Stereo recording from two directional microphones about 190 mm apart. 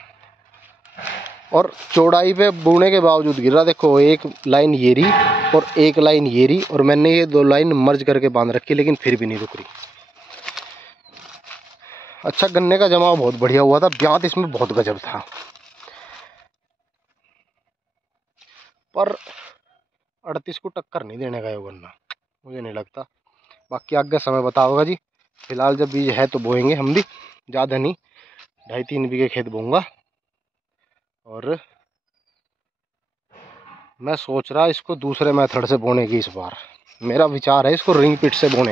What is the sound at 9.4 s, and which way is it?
Speech, 15° right (ahead or behind).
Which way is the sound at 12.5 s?
10° left (ahead or behind).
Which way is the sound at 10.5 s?
5° left (ahead or behind).